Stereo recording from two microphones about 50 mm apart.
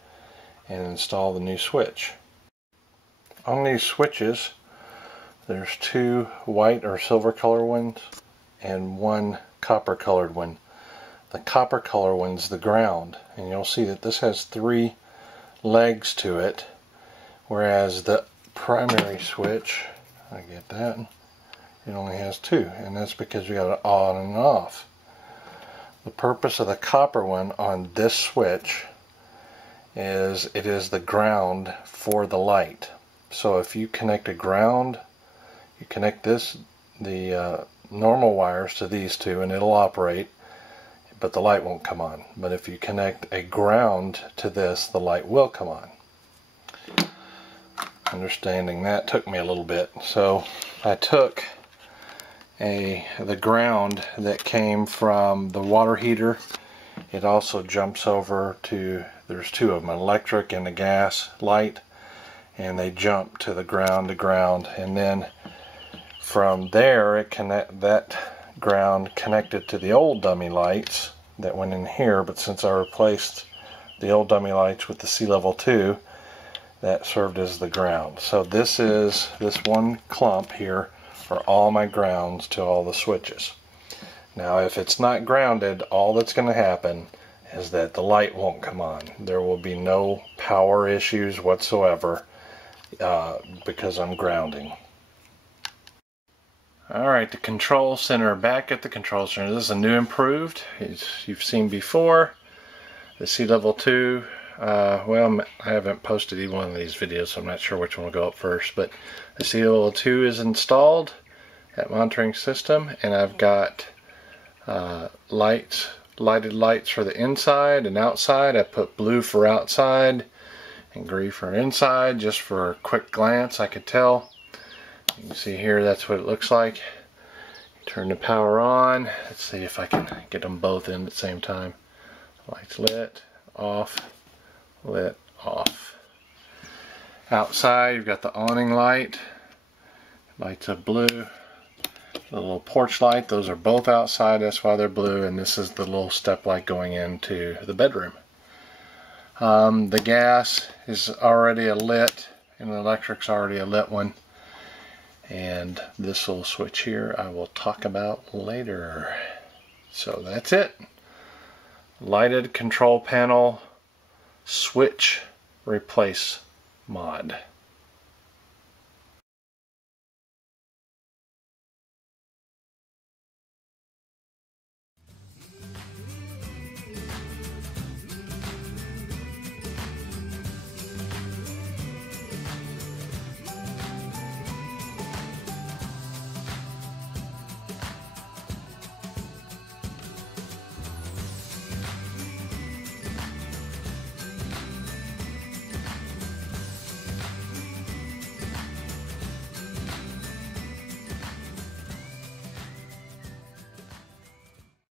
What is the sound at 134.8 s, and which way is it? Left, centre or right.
Speech, right.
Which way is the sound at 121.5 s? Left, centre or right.
Centre.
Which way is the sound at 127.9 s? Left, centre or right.
Right.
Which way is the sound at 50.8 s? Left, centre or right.
Centre.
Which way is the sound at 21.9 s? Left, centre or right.
Centre.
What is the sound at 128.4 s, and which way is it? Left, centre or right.
Speech, right.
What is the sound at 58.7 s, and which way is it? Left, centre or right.
Speech, centre.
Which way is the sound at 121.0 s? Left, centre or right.
Right.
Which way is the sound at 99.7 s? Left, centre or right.
Right.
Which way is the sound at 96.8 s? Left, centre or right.
Centre.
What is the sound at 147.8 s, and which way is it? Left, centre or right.
Speech, centre.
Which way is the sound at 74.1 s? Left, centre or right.
Right.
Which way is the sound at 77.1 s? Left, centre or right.
Centre.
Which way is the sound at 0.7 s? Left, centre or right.
Centre.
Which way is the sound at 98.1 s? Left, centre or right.
Centre.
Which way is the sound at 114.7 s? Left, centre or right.
Centre.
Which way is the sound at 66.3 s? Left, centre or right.
Centre.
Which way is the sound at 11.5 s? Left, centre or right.
Right.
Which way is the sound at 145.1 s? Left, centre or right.
Right.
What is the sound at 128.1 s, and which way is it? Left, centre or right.
Speech, centre.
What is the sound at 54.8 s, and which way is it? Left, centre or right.
Speech, right.